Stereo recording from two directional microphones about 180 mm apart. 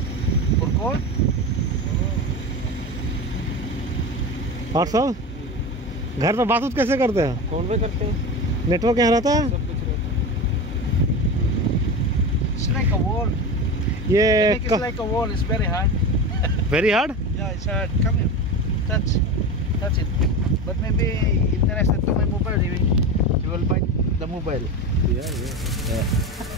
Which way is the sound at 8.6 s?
20° right (ahead or behind).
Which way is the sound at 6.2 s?
15° right (ahead or behind).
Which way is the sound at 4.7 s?
20° right (ahead or behind).